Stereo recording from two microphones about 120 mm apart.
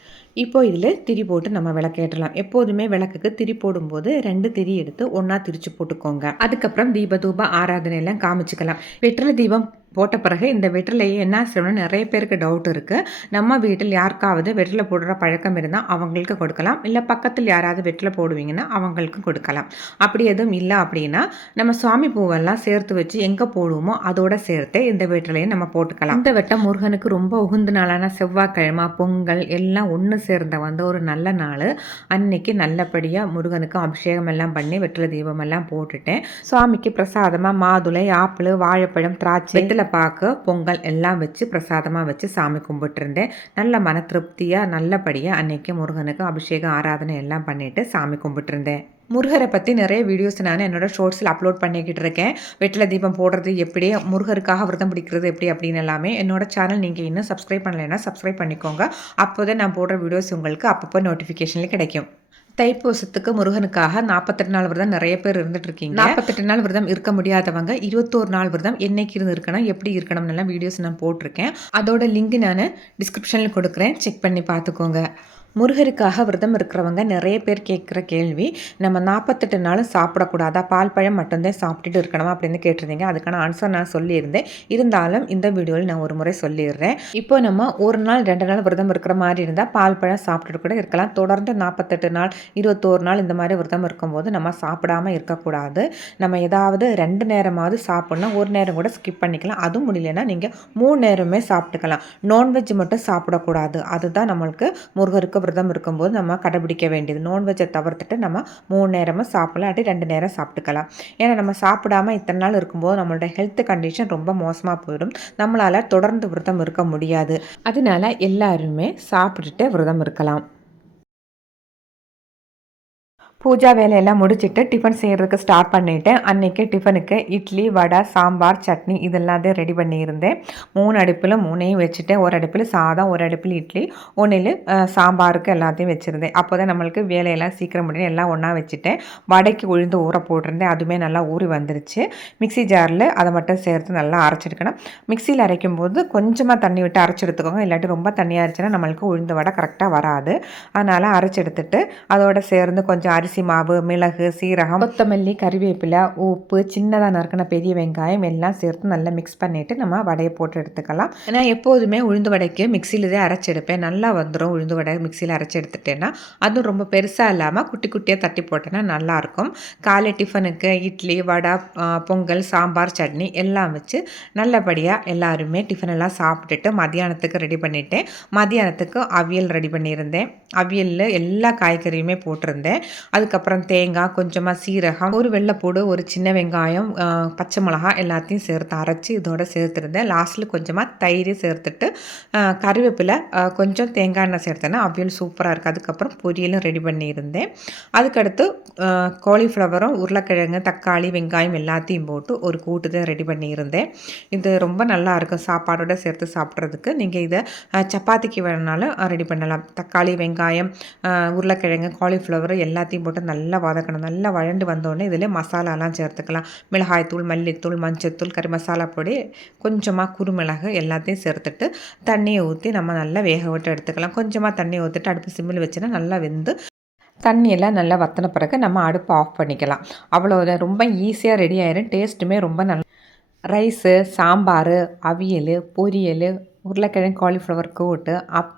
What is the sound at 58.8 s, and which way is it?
Speech, 5° right (ahead or behind).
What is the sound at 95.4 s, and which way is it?
A woman's voice, 5° right (ahead or behind).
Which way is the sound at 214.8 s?
10° right (ahead or behind).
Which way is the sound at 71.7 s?
20° right (ahead or behind).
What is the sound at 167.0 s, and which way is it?
A woman's voice, 5° right (ahead or behind).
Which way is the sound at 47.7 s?
15° right (ahead or behind).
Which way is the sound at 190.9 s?
10° right (ahead or behind).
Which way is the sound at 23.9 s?
15° right (ahead or behind).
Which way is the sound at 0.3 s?
10° right (ahead or behind).